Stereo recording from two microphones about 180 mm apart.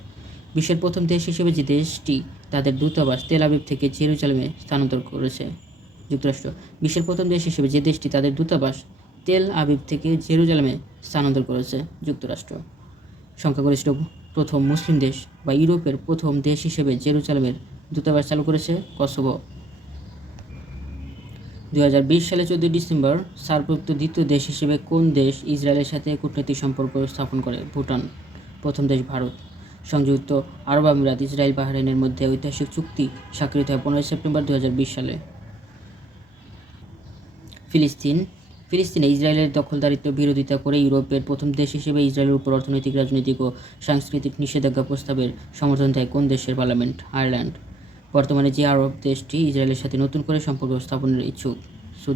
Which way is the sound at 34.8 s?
35° right (ahead or behind).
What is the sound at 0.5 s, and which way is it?
Speech, 40° right (ahead or behind).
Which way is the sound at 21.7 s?
35° right (ahead or behind).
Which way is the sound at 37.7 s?
35° right (ahead or behind).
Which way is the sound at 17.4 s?
35° right (ahead or behind).